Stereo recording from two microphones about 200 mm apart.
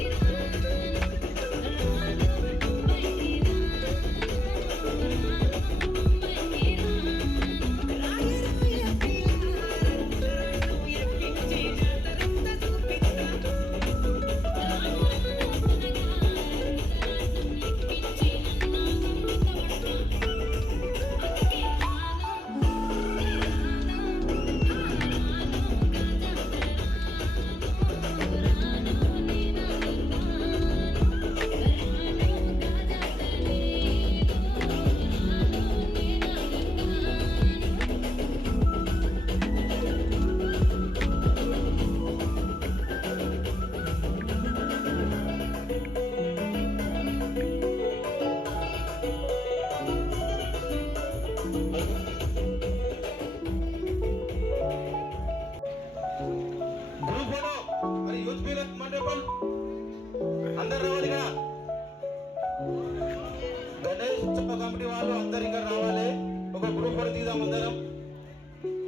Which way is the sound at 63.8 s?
15° right (ahead or behind).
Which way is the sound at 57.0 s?
10° right (ahead or behind).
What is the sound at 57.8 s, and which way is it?
Music, centre (ahead or behind).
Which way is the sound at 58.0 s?
15° right (ahead or behind).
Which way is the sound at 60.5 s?
15° right (ahead or behind).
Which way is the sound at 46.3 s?
40° left (ahead or behind).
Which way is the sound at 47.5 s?
20° left (ahead or behind).